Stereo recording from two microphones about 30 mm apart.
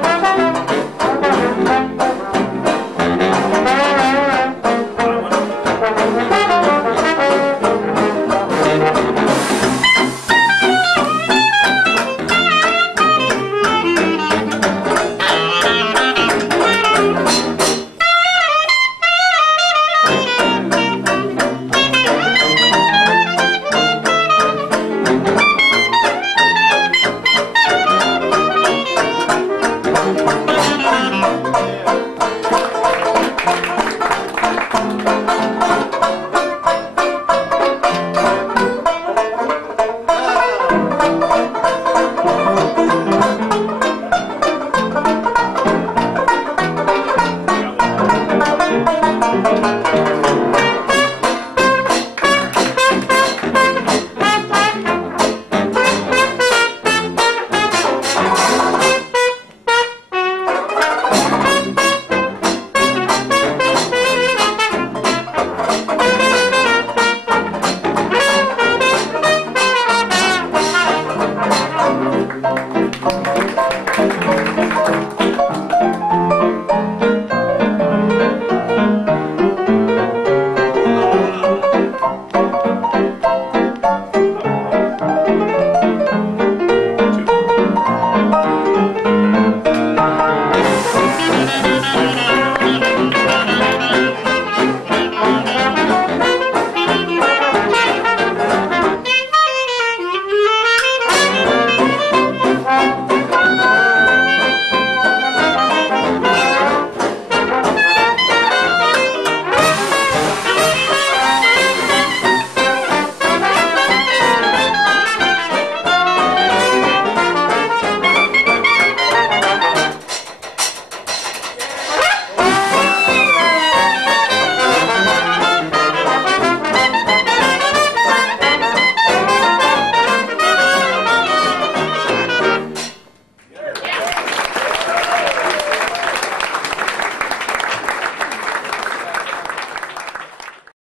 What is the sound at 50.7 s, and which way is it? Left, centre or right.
Music, centre.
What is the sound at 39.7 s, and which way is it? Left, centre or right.
Banjo, centre.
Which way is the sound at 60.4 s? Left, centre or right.
Centre.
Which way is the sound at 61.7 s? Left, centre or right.
Centre.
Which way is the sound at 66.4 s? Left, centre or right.
Centre.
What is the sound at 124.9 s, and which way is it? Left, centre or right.
Music, centre.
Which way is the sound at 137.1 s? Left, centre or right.
Right.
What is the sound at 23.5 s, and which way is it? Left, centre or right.
Music, centre.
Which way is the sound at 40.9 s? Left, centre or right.
Centre.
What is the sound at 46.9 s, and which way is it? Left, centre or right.
Music, centre.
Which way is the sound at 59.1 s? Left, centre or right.
Centre.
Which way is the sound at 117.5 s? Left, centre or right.
Centre.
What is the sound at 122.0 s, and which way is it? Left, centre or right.
Music, centre.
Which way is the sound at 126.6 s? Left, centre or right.
Centre.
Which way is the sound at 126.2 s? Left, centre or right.
Centre.